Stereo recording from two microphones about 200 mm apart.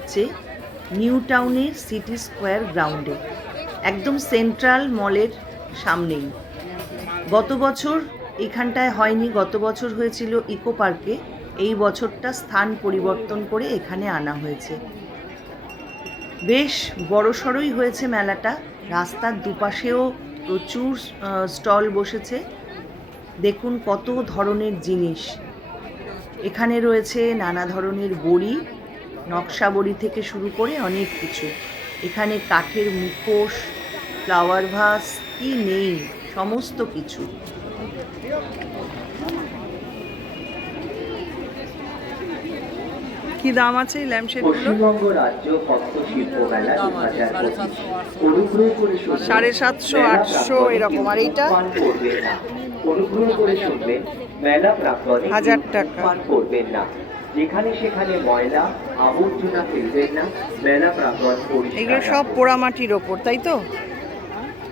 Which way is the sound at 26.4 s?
Centre (ahead or behind).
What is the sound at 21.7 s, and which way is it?
A woman's voice, centre (ahead or behind).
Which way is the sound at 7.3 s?
Centre (ahead or behind).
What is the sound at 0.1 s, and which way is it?
Speech, centre (ahead or behind).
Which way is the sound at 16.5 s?
Centre (ahead or behind).